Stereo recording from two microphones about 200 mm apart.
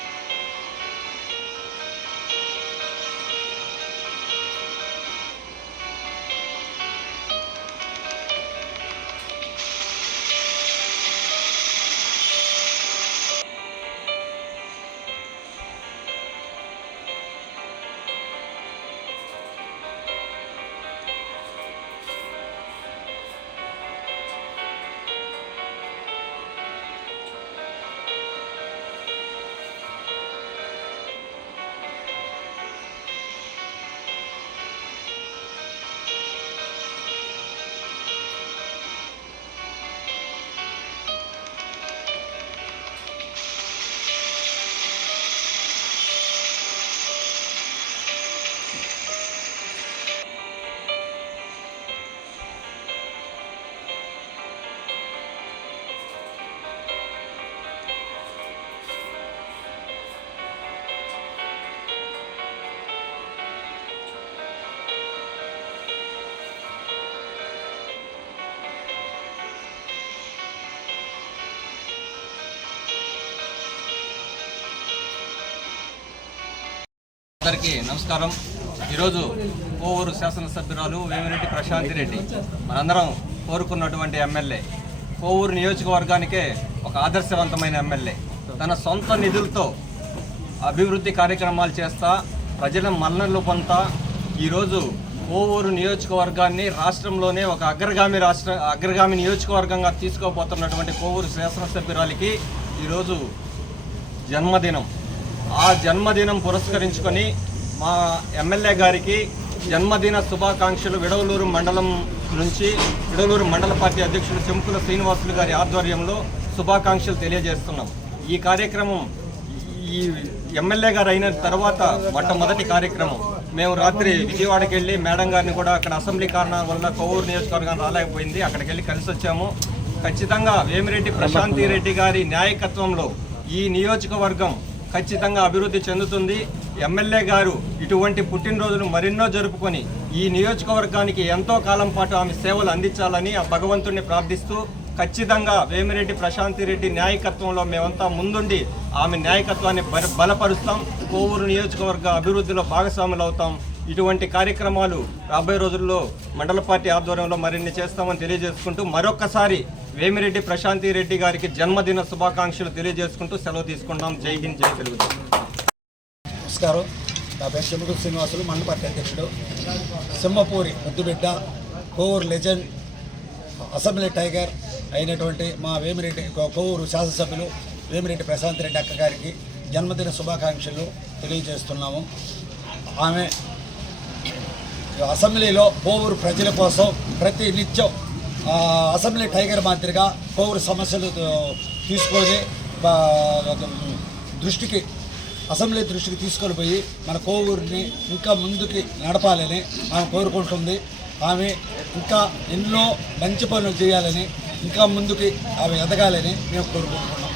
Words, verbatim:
అందరికీ నమస్కారం. ఈరోజు కోవూరు శాసనసభ్యురాలు వేమిరెడ్డి ప్రశాంతి రెడ్డి మనందరం కోరుకున్నటువంటి ఎమ్మెల్యే, కోవూరు నియోజకవర్గానికే ఒక ఆదర్శవంతమైన ఎమ్మెల్యే. తన సొంత నిధులతో అభివృద్ధి కార్యక్రమాలు చేస్తా ప్రజల మన్ననలు పొందుతా ఈరోజు కోవూరు నియోజకవర్గాన్ని రాష్ట్రంలోనే ఒక అగ్రగామి రాష్ట్ర అగ్రగామి నియోజకవర్గంగా తీసుకోబోతున్నటువంటి కోవూరు శాసనసభ్యురాలికి ఈరోజు జన్మదినం. ఆ జన్మదినం పురస్కరించుకొని మా ఎమ్మెల్యే గారికి జన్మదిన శుభాకాంక్షలు విడవలూరు మండలం నుంచి విడవలూరు మండల పార్టీ అధ్యక్షులు చెంకుల శ్రీనివాసులు గారి ఆధ్వర్యంలో శుభాకాంక్షలు తెలియజేస్తున్నాం. ఈ కార్యక్రమం ఈ ఎమ్మెల్యే గారు అయిన తర్వాత మొట్టమొదటి కార్యక్రమం. మేము రాత్రి విజయవాడకి వెళ్ళి మేడం గారిని కూడా అక్కడ అసెంబ్లీ కారణాల వల్ల కోవూరు నియోజకవర్గం రాలేకపోయింది, అక్కడికి వెళ్ళి కలిసి వచ్చాము. ఖచ్చితంగా వేమిరెడ్డి ప్రశాంతి రెడ్డి గారి నాయకత్వంలో ఈ నియోజకవర్గం ఖచ్చితంగా అభివృద్ధి చెందుతుంది. ఎమ్మెల్యే గారు ఇటువంటి పుట్టినరోజులు మరెన్నో జరుపుకొని ఈ నియోజకవర్గానికి ఎంతో కాలం పాటు ఆమె సేవలు అందించాలని ఆ భగవంతుడిని ప్రార్థిస్తూ ఖచ్చితంగా వేమిరెడ్డి ప్రశాంతి రెడ్డి నాయకత్వంలో మేమంతా ముందుండి ఆమె నాయకత్వాన్ని బలపరుస్తాం. కోవూరు నియోజకవర్గ అభివృద్ధిలో భాగస్వాములు అవుతాం. ఇటువంటి కార్యక్రమాలు రాబోయే రోజుల్లో మండల పార్టీ ఆధ్వర్యంలో మరిన్ని చేస్తామని తెలియజేసుకుంటూ మరొకసారి వేమిరెడ్డి ప్రశాంతి రెడ్డి గారికి జన్మదిన శుభాకాంక్షలు తెలియజేసుకుంటూ సెలవు తీసుకుంటాం. జై హింద్, జై తెలుగుదేశం. నమస్కారం. నా పేరు చెంకుల శ్రీనివాసులు, మండల పార్టీ అధ్యక్షుడు. సింహపూరి ముద్దుబిడ్డ, కోవూరు లెజెండ్, అసెంబ్లీ టైగర్ అయినటువంటి మా వేమిరెడ్డి కోవూరు శాసనసభ్యులు వేమిరెడ్డి ప్రశాంతి రెడ్డి అక్క గారికి జన్మదిన శుభాకాంక్షలు తెలియజేస్తున్నాము. ఆమె అసెంబ్లీలో కోవూరు ప్రజల కోసం ప్రతి నిత్యం అసెంబ్లీ టైగర్ మాదిరిగా కోవూరు సమస్యలు తీసుకొని దృష్టికి అసెంబ్లీ దృష్టికి తీసుకొని పోయి మన కోవూరుని ఇంకా ముందుకి నడపాలని ఆమె కోరుకుంటుంది. ఆమె ఇంకా ఎన్నో మంచి పనులు చేయాలని, ఇంకా ముందుకి ఆమె ఎదగాలని మేము కోరుకుంటున్నాం.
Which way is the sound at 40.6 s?
45° right (ahead or behind).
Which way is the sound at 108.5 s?
5° left (ahead or behind).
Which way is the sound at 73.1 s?
50° right (ahead or behind).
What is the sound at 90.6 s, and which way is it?
Speech, 5° left (ahead or behind).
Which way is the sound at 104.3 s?
5° left (ahead or behind).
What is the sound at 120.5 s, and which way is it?
Speech, 5° left (ahead or behind).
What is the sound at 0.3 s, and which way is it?
Music, 45° right (ahead or behind).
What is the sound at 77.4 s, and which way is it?
Speech, centre (ahead or behind).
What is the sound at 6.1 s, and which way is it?
Music, 45° right (ahead or behind).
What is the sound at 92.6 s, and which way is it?
Speech, 5° left (ahead or behind).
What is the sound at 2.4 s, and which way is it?
Music, 45° right (ahead or behind).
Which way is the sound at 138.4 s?
5° left (ahead or behind).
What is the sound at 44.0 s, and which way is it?
Music, 45° right (ahead or behind).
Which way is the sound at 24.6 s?
50° right (ahead or behind).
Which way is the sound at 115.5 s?
Centre (ahead or behind).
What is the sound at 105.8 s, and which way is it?
Speech, 5° left (ahead or behind).